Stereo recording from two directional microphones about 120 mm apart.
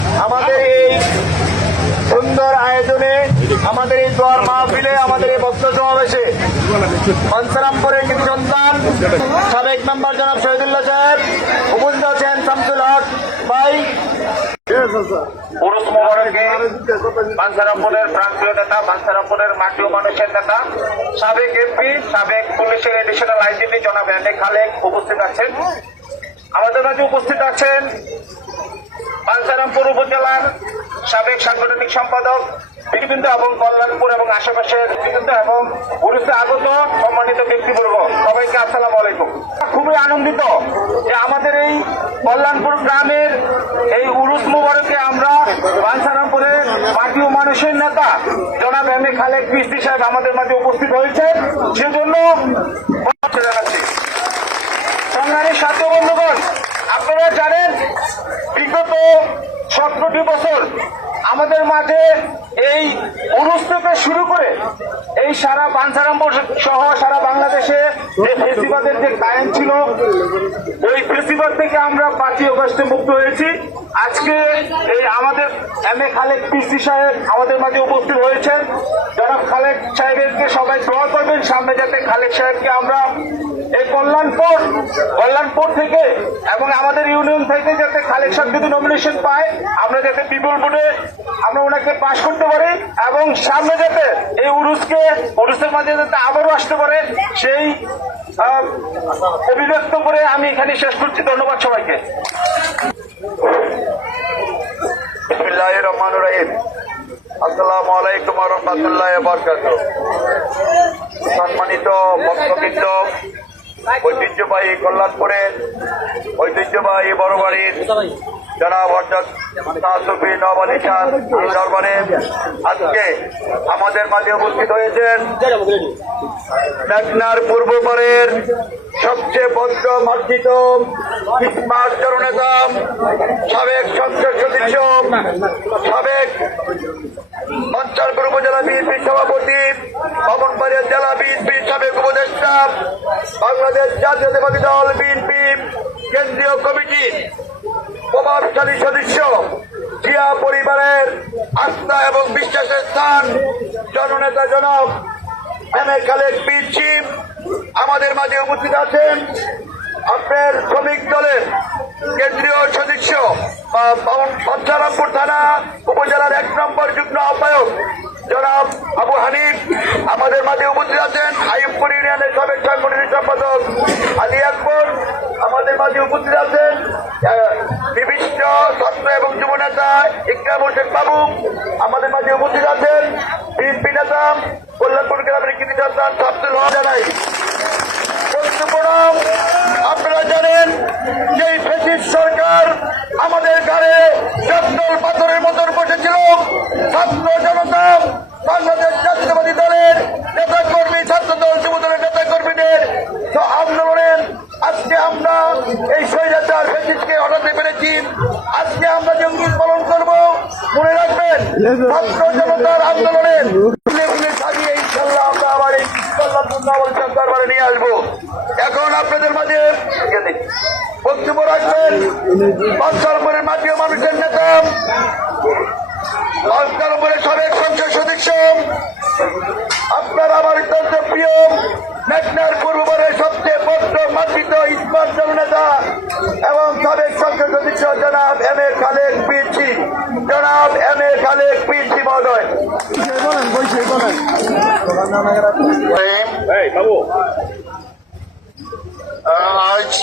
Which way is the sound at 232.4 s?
30° right (ahead or behind).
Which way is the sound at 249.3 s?
30° right (ahead or behind).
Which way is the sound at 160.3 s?
25° right (ahead or behind).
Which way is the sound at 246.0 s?
30° right (ahead or behind).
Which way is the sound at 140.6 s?
30° right (ahead or behind).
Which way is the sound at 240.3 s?
30° right (ahead or behind).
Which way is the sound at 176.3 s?
25° right (ahead or behind).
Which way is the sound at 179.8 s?
25° right (ahead or behind).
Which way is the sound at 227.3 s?
30° right (ahead or behind).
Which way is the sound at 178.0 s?
30° right (ahead or behind).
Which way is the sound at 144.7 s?
30° right (ahead or behind).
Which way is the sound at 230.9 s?
25° right (ahead or behind).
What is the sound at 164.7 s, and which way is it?
Speech, 30° right (ahead or behind).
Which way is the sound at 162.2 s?
30° right (ahead or behind).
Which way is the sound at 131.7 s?
25° right (ahead or behind).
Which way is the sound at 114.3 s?
20° right (ahead or behind).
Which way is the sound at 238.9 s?
25° right (ahead or behind).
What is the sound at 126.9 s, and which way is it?
A man's voice, 20° right (ahead or behind).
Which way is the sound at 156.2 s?
30° right (ahead or behind).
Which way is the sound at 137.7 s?
35° right (ahead or behind).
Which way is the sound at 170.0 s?
30° right (ahead or behind).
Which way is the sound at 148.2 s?
35° right (ahead or behind).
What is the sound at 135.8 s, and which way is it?
A man's voice, 35° right (ahead or behind).